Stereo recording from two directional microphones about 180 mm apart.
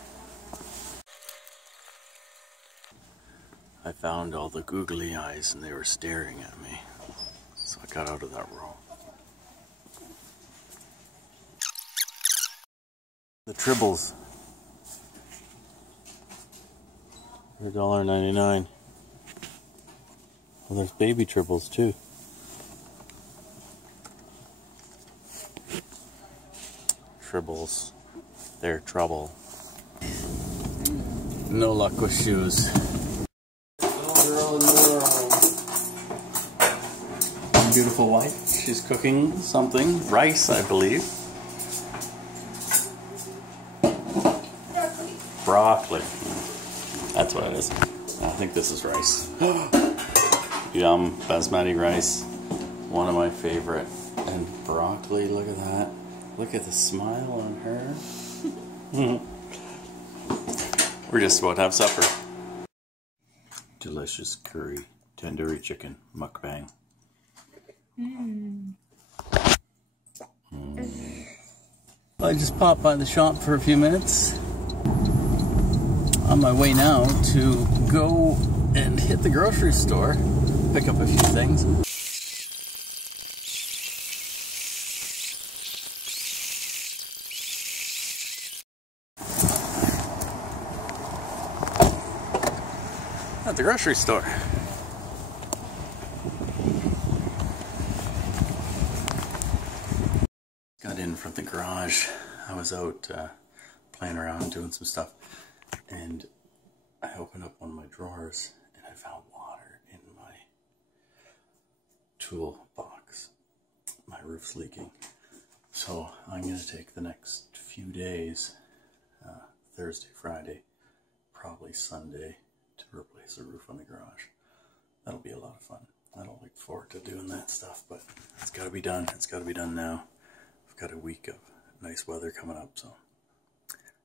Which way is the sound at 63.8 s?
15° left (ahead or behind).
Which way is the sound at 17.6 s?
35° left (ahead or behind).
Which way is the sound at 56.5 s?
45° right (ahead or behind).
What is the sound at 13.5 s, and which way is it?
Speech, 10° left (ahead or behind).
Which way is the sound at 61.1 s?
5° right (ahead or behind).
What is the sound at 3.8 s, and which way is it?
Speech, 25° right (ahead or behind).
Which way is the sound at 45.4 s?
10° right (ahead or behind).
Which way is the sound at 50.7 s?
5° right (ahead or behind).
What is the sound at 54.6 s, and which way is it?
Speech, 55° right (ahead or behind).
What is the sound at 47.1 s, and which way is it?
Speech, 30° right (ahead or behind).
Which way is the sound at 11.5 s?
Centre (ahead or behind).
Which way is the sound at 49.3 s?
55° right (ahead or behind).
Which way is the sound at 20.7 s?
45° left (ahead or behind).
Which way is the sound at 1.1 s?
Centre (ahead or behind).